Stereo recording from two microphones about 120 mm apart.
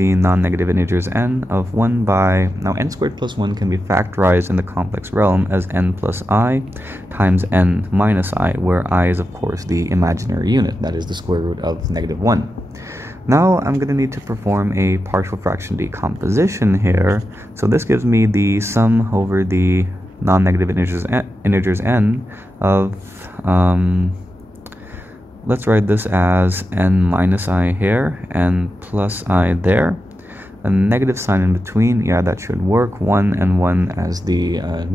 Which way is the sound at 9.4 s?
30° right (ahead or behind).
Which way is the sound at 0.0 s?
20° right (ahead or behind).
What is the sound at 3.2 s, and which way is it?
Speech, 40° right (ahead or behind).